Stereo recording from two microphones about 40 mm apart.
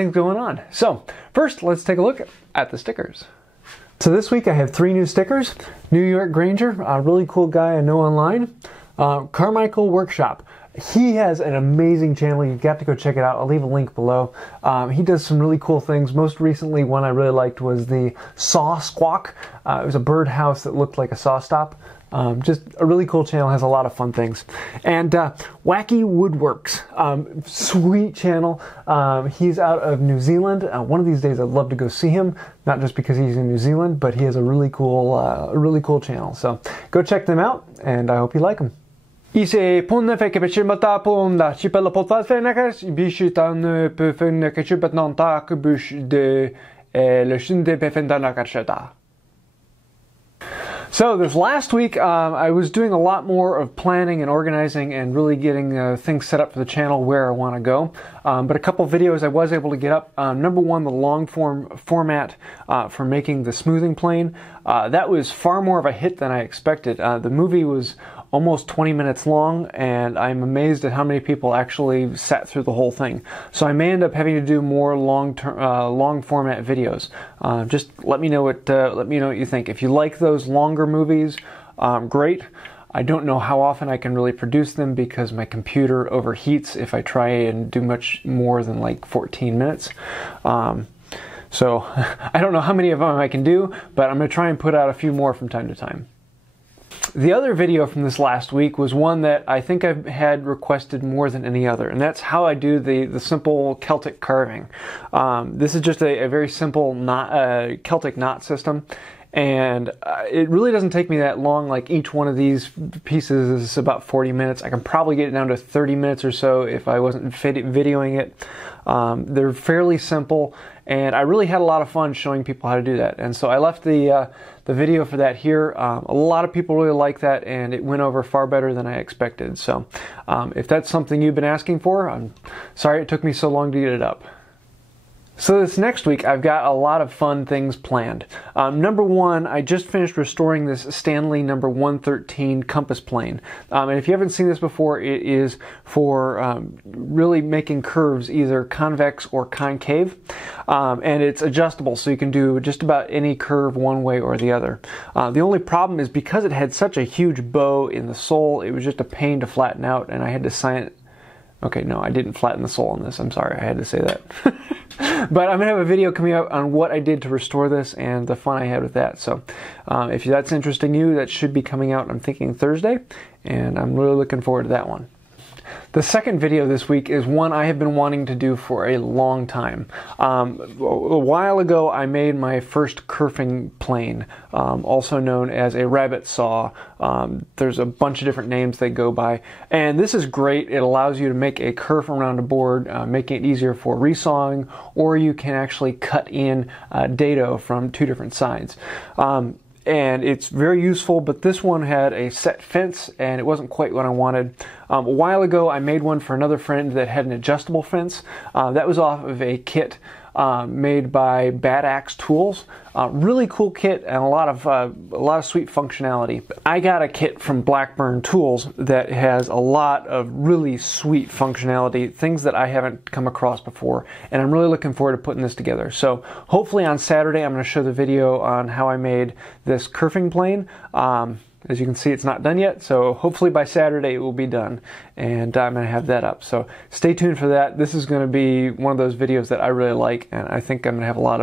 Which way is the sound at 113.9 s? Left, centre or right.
Right.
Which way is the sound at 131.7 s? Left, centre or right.
Right.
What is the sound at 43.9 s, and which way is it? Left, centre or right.
Speech, right.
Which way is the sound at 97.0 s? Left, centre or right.
Right.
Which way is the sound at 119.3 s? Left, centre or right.
Right.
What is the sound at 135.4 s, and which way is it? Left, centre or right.
Speech, right.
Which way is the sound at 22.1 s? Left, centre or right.
Right.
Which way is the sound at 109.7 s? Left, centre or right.
Right.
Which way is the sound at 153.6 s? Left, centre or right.
Right.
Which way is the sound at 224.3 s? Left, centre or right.
Right.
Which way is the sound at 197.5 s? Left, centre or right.
Right.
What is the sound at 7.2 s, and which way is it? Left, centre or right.
Speech, centre.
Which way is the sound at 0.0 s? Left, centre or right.
Right.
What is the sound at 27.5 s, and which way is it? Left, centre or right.
Speech, centre.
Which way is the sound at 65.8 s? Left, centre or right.
Right.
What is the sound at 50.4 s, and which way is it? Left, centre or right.
Speech, right.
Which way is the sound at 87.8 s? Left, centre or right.
Right.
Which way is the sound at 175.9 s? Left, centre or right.
Right.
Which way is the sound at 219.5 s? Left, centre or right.
Right.